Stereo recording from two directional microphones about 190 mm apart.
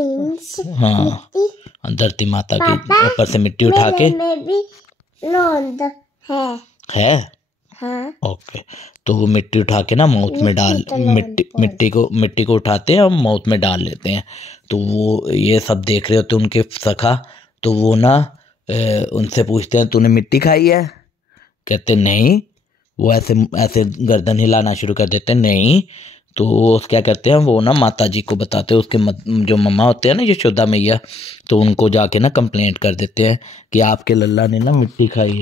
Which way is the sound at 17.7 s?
35° left (ahead or behind).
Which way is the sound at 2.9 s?
20° left (ahead or behind).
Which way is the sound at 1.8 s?
35° left (ahead or behind).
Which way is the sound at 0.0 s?
20° left (ahead or behind).